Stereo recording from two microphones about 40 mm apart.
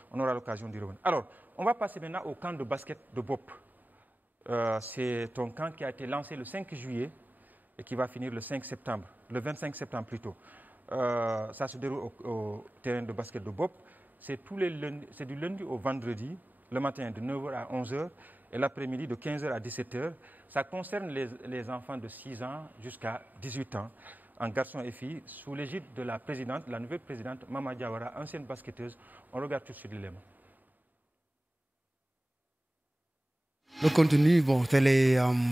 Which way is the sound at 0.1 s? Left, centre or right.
Right.